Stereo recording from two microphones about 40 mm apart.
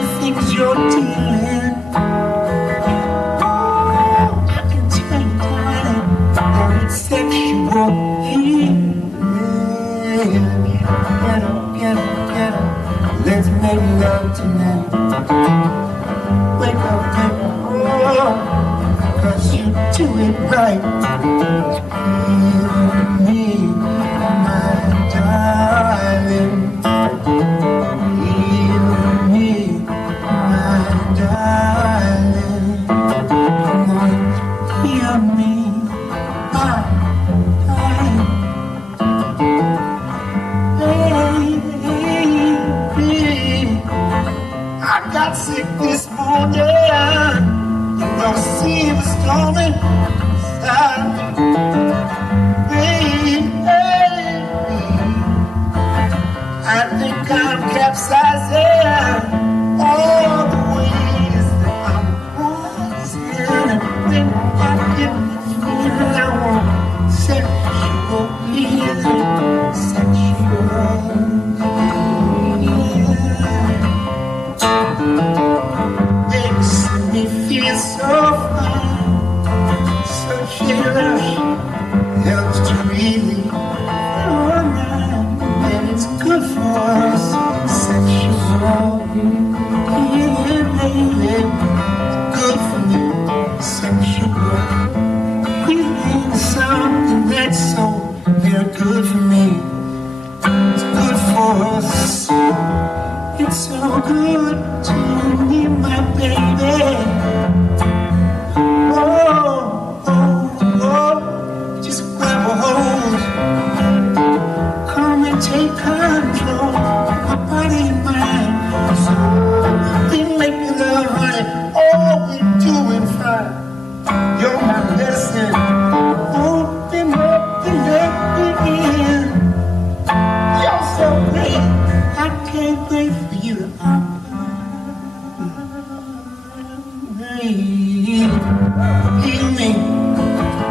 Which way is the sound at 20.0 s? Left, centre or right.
Centre.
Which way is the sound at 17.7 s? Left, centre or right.
Centre.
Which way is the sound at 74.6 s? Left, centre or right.
Centre.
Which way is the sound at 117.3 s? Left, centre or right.
Centre.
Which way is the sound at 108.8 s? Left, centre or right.
Centre.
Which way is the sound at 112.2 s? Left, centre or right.
Centre.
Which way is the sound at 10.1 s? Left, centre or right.
Centre.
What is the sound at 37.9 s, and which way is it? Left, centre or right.
Music, centre.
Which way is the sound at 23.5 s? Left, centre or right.
Centre.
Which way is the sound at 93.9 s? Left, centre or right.
Centre.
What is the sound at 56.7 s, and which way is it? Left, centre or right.
Music, centre.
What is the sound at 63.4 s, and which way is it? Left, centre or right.
Music, centre.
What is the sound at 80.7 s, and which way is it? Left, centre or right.
Music, centre.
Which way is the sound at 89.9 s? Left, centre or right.
Centre.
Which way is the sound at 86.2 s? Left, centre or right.
Centre.